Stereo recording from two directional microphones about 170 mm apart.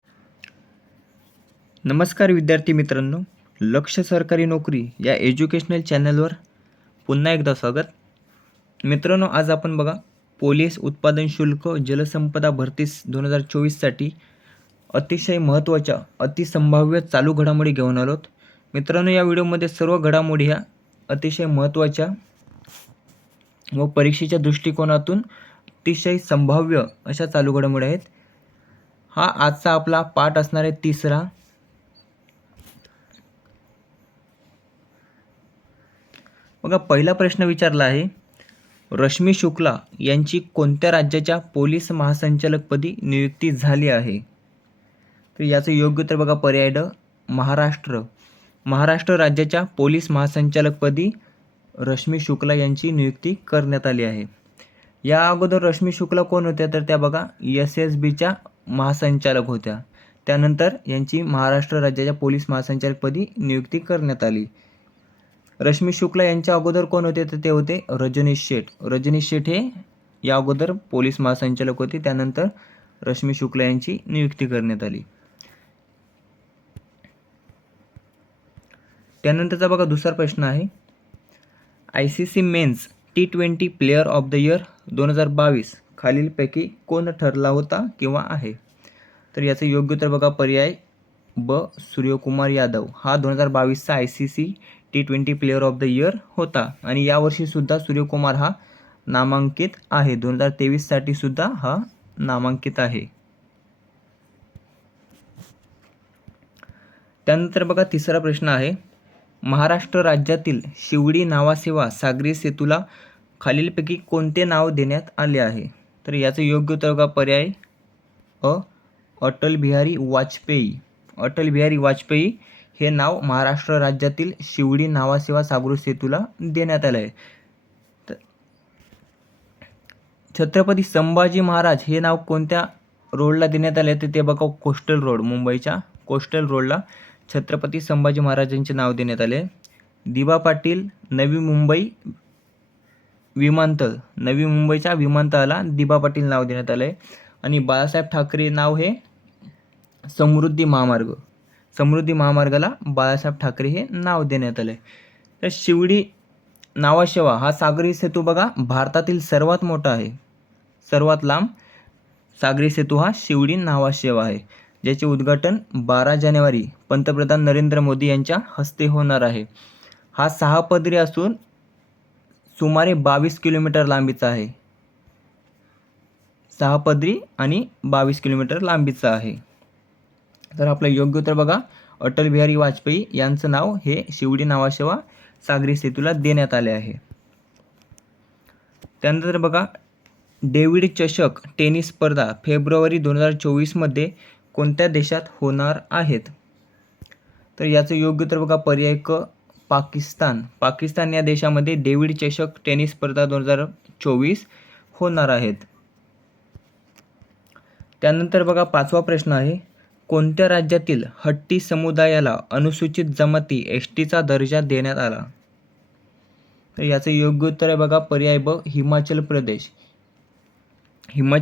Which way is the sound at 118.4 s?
25° left (ahead or behind).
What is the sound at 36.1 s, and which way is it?
Speech, 15° left (ahead or behind).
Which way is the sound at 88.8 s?
20° left (ahead or behind).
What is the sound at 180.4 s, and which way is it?
Speech, 15° left (ahead or behind).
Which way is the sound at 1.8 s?
5° left (ahead or behind).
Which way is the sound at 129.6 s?
15° left (ahead or behind).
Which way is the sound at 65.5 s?
20° left (ahead or behind).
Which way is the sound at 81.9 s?
10° left (ahead or behind).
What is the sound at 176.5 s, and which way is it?
Speech, 15° left (ahead or behind).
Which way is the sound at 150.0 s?
25° left (ahead or behind).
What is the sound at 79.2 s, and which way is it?
Speech, 15° left (ahead or behind).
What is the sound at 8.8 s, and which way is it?
Speech, 10° left (ahead or behind).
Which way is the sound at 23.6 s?
10° left (ahead or behind).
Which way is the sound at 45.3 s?
20° left (ahead or behind).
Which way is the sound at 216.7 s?
15° left (ahead or behind).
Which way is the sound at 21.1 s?
10° left (ahead or behind).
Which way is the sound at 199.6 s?
20° left (ahead or behind).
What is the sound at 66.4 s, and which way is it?
Speech, 20° left (ahead or behind).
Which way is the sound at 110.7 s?
15° left (ahead or behind).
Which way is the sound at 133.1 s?
15° left (ahead or behind).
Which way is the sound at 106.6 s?
15° left (ahead or behind).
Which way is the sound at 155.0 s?
10° left (ahead or behind).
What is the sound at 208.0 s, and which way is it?
Speech, 10° left (ahead or behind).